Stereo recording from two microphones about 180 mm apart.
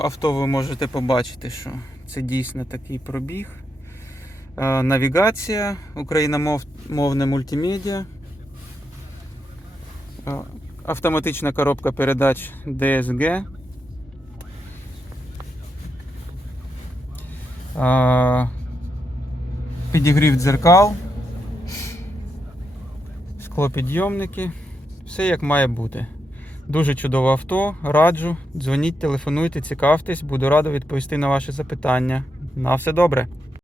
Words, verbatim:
авто ви можете побачити, що це дійсно такий пробіг. Навігація, україномовне мультимедіа, автоматична коробка передач ді ес гі, підігрів дзеркал, склопідйомники, все як має бути. Дуже чудове авто, раджу, дзвоніть, телефонуйте, цікавтесь, буду радий відповісти на ваші запитання. На все добре!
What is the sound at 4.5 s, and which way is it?
Speech, 15° left (ahead or behind).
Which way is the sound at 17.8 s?
10° left (ahead or behind).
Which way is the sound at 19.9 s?
15° left (ahead or behind).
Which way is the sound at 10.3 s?
15° left (ahead or behind).